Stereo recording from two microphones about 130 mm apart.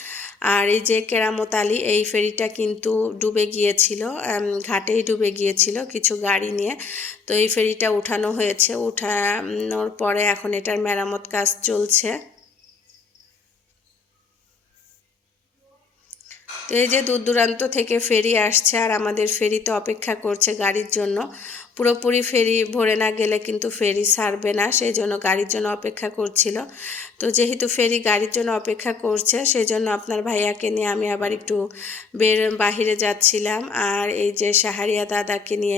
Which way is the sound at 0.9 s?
15° left (ahead or behind).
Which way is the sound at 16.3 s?
15° left (ahead or behind).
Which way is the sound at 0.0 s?
15° left (ahead or behind).